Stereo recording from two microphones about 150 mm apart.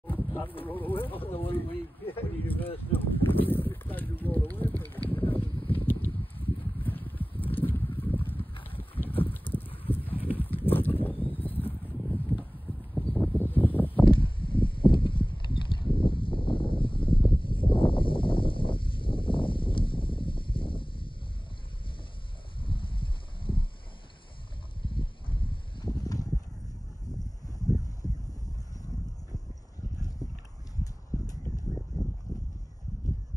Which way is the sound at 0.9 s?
35° left (ahead or behind).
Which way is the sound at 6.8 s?
10° left (ahead or behind).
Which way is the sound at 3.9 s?
10° left (ahead or behind).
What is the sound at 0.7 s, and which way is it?
Speech, 10° left (ahead or behind).